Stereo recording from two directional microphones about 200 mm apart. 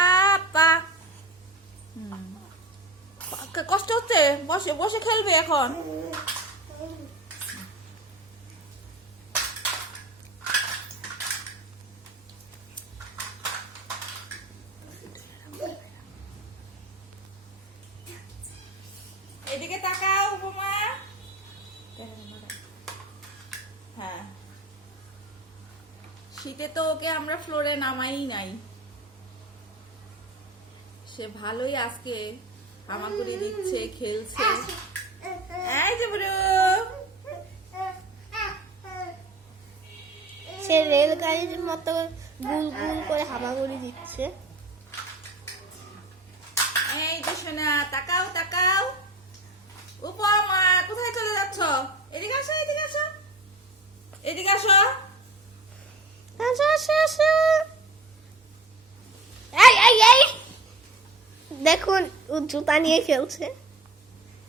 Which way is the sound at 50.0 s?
20° left (ahead or behind).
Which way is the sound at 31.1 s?
25° left (ahead or behind).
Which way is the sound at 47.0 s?
15° left (ahead or behind).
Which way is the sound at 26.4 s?
20° left (ahead or behind).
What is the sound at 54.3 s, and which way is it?
A woman's voice, 30° left (ahead or behind).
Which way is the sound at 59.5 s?
Centre (ahead or behind).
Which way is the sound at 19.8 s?
25° left (ahead or behind).